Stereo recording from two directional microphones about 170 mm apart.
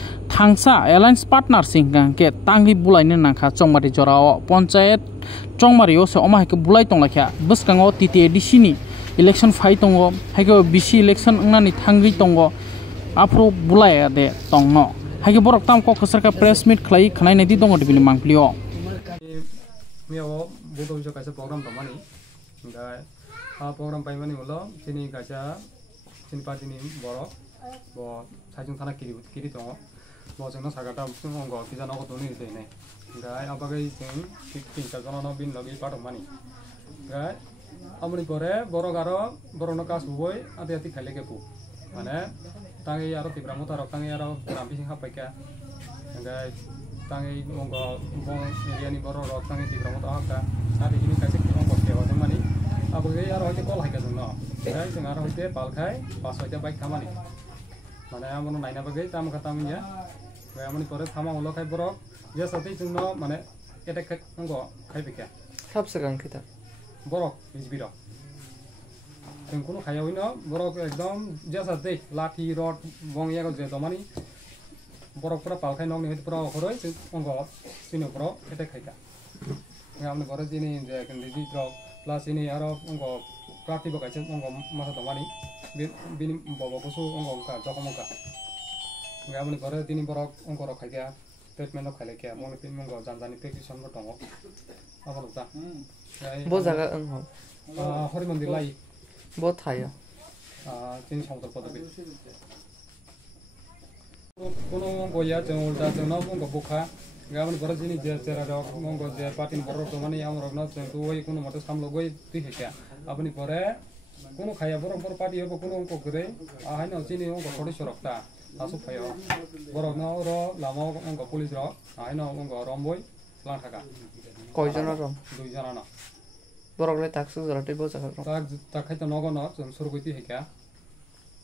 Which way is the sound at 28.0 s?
5° left (ahead or behind).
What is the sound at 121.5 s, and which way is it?
Speech, 5° left (ahead or behind).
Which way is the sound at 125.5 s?
5° left (ahead or behind).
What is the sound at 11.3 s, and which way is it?
Speech, 25° left (ahead or behind).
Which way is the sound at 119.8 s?
10° left (ahead or behind).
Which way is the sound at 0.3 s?
30° left (ahead or behind).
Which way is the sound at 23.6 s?
10° left (ahead or behind).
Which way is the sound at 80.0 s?
Centre (ahead or behind).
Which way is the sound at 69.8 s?
5° left (ahead or behind).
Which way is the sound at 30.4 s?
Centre (ahead or behind).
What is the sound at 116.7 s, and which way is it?
Speech, 5° left (ahead or behind).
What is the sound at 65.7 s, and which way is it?
Speech, 5° right (ahead or behind).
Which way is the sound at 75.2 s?
10° left (ahead or behind).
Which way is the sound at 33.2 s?
5° left (ahead or behind).